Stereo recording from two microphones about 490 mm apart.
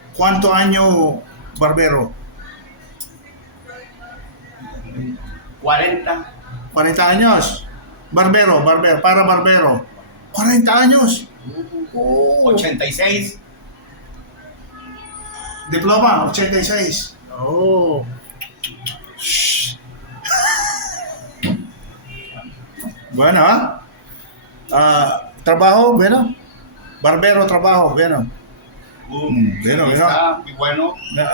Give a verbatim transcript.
¿Cuánto año, barbero? cuarenta. cuarenta años. Barbero, barbero, para barbero. cuarenta años. Oh. ochenta y seis. Diploma, ochenta y seis. Oh. Bueno, ¿ah? Uh, trabajo, bueno. Barbero, trabajo, bueno. Uh, mm, bueno, bueno. Y bueno.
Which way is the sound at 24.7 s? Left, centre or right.
Right.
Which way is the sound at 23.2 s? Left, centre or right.
Right.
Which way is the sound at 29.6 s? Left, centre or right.
Right.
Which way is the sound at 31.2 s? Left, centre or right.
Right.